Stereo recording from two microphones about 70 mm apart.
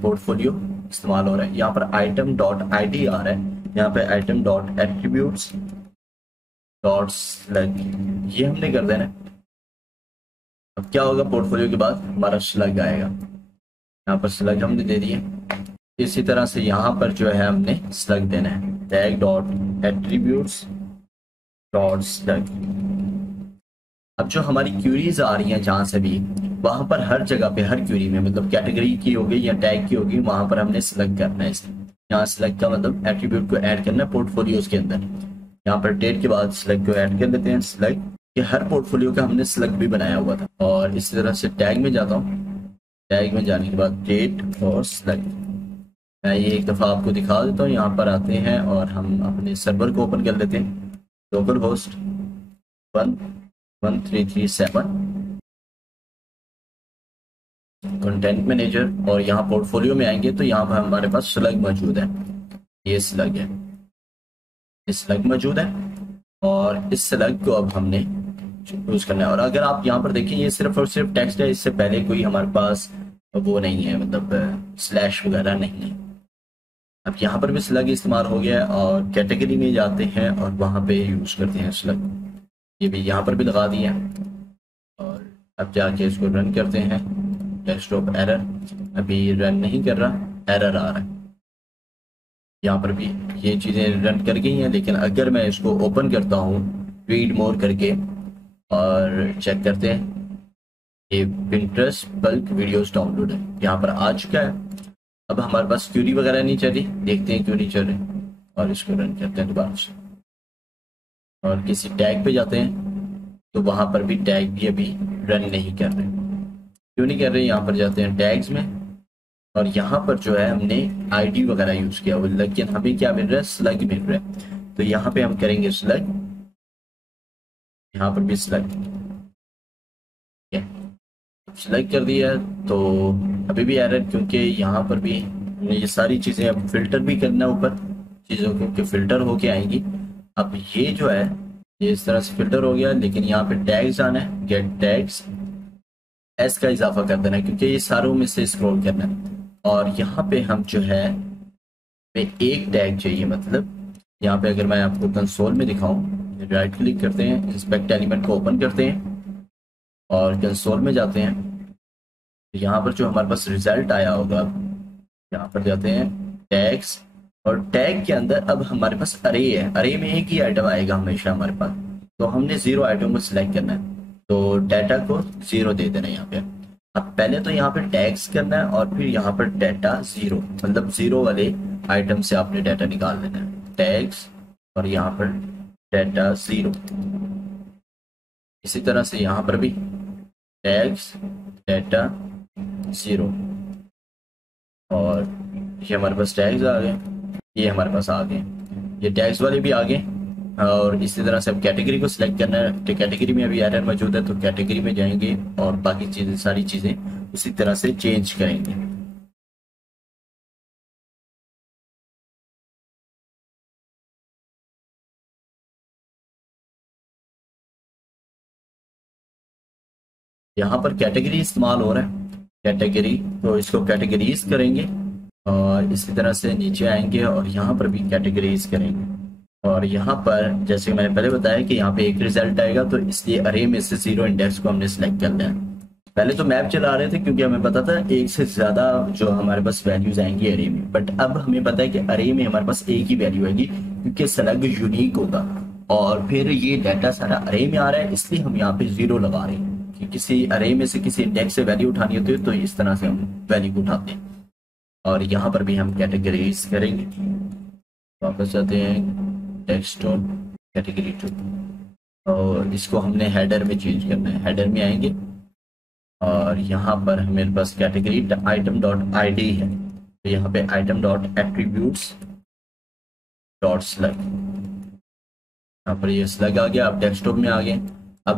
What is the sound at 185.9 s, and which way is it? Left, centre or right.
Speech, centre.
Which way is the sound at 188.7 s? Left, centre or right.
Centre.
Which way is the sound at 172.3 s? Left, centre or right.
Centre.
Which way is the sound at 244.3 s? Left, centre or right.
Right.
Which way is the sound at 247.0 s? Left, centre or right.
Right.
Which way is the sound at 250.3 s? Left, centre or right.
Right.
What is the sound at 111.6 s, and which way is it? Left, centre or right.
Speech, centre.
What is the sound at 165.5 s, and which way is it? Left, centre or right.
Speech, centre.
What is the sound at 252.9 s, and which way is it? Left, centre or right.
Speech, centre.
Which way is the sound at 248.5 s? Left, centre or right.
Centre.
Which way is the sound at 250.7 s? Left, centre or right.
Centre.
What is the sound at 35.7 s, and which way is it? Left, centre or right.
Speech, centre.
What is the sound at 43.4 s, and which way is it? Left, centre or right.
Speech, centre.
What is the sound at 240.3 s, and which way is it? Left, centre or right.
A man's voice, right.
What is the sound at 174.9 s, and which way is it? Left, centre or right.
Speech, centre.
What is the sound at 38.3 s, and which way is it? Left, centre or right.
Speech, centre.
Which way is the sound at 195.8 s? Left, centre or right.
Centre.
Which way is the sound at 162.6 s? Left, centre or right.
Centre.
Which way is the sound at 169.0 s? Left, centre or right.
Centre.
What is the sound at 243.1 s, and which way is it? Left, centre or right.
Speech, right.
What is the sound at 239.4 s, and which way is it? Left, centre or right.
Speech, right.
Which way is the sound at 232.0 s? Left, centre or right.
Centre.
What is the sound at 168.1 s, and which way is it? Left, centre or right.
Speech, centre.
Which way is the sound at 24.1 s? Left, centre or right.
Centre.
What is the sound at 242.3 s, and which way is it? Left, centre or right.
Speech, right.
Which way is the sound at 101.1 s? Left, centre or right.
Centre.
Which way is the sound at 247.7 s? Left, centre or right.
Right.